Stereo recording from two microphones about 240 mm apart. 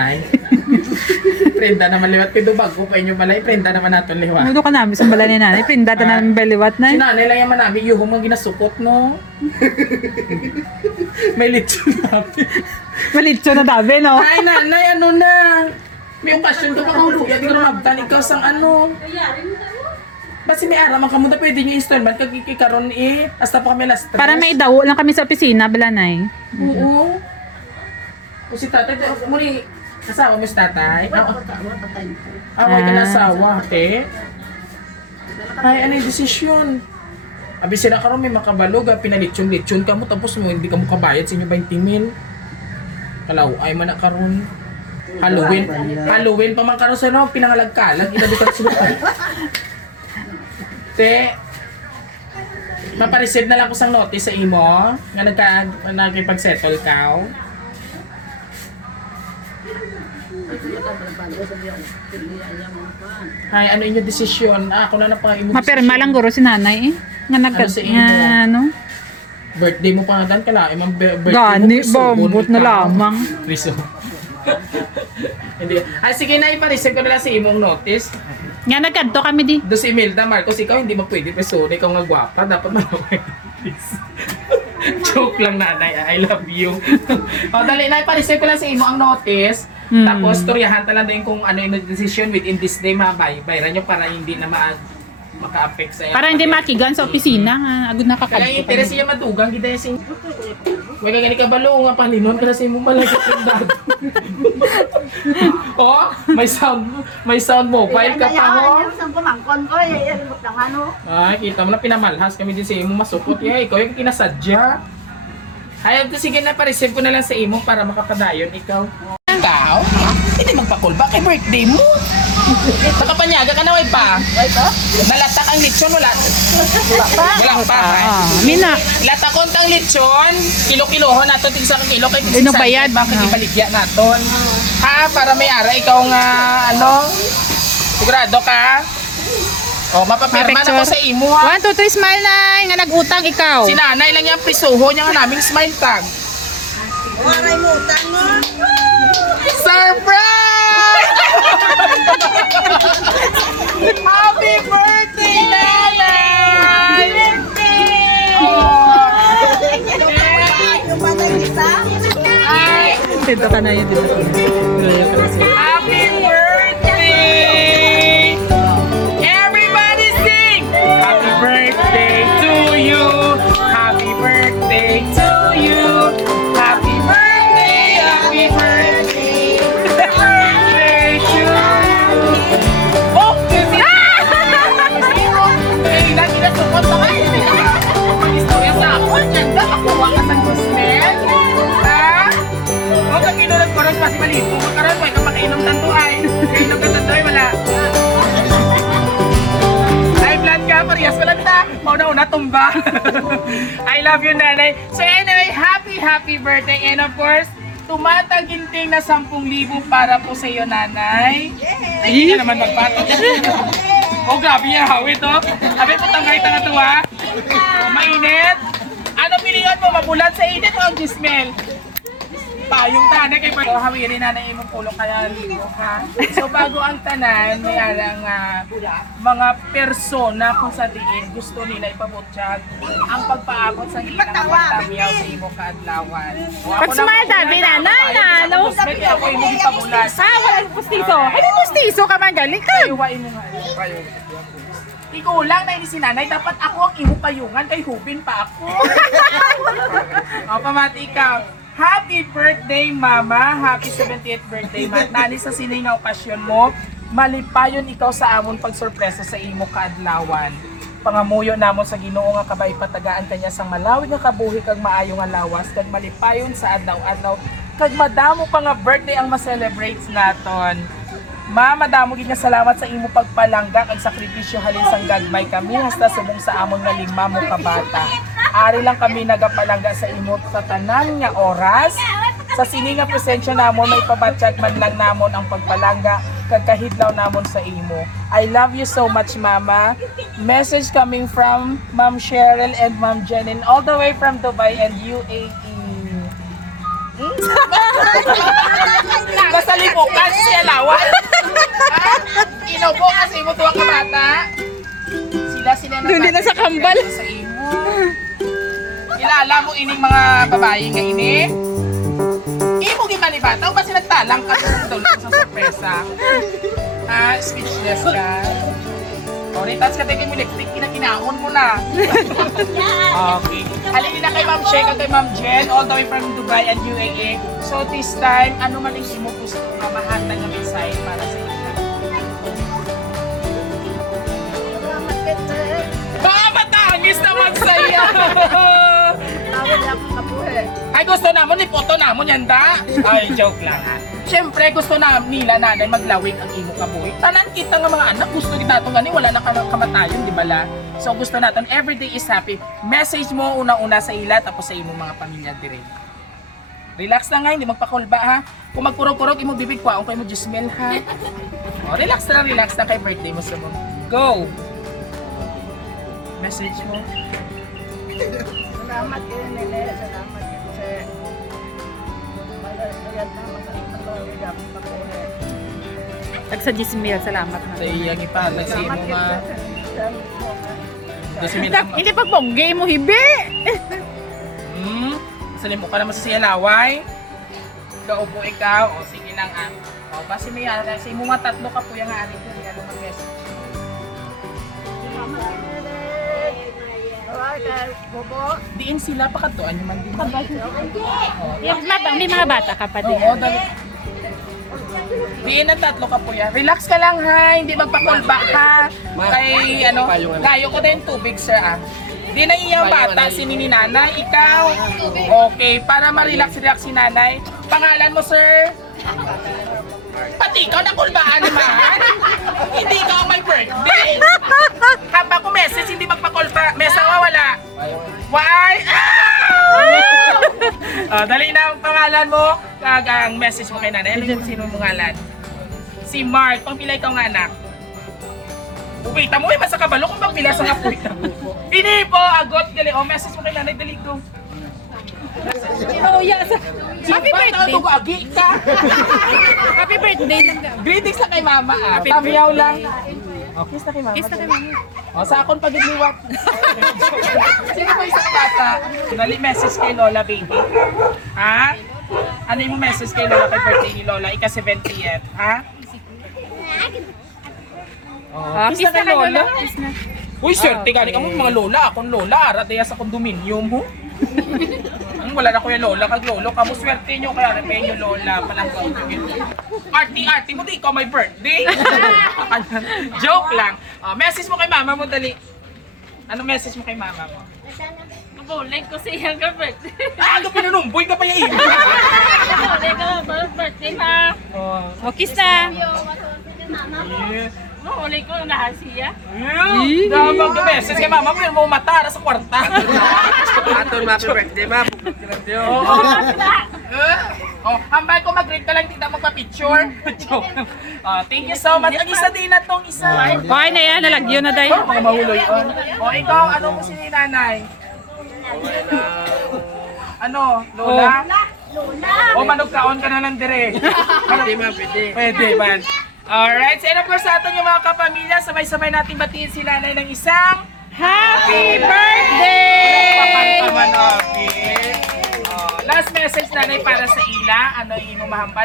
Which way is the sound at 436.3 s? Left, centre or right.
Centre.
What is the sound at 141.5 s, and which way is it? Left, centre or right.
Speech, centre.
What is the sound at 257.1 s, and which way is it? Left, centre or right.
A woman's voice, centre.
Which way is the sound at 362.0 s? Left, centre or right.
Left.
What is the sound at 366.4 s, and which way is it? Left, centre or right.
Speech, centre.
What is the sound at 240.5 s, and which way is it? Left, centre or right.
A woman's voice, centre.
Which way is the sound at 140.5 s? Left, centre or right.
Centre.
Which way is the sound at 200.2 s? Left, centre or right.
Centre.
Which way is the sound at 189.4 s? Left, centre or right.
Centre.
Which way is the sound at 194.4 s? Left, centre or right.
Centre.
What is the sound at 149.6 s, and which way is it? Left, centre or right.
Child singing, centre.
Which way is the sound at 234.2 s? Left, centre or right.
Left.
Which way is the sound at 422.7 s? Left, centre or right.
Right.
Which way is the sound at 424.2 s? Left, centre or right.
Centre.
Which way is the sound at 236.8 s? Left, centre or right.
Centre.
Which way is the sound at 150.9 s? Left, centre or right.
Centre.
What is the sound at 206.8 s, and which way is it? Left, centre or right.
A woman's voice, centre.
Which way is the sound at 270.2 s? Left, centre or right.
Centre.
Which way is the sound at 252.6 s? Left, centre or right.
Centre.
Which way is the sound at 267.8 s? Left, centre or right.
Centre.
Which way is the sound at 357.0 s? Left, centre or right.
Left.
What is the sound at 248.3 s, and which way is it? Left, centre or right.
A woman's voice, centre.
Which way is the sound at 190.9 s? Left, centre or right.
Centre.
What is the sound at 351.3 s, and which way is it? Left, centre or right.
Speech, centre.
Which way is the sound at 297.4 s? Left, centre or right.
Centre.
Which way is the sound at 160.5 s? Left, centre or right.
Right.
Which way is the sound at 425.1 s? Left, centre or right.
Centre.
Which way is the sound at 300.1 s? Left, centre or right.
Centre.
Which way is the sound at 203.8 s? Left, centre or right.
Centre.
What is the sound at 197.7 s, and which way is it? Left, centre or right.
Music, centre.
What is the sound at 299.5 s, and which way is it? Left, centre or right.
Speech, centre.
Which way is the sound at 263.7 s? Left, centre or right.
Centre.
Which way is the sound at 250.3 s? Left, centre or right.
Centre.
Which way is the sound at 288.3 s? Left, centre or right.
Centre.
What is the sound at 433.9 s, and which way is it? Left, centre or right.
Speech, centre.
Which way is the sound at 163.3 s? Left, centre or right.
Centre.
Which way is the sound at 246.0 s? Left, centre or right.
Centre.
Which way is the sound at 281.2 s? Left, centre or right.
Centre.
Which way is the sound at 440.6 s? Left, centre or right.
Centre.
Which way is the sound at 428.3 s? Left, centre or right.
Centre.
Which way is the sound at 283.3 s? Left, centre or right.
Centre.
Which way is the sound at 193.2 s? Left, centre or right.
Centre.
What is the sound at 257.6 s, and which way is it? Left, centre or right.
A woman's voice, centre.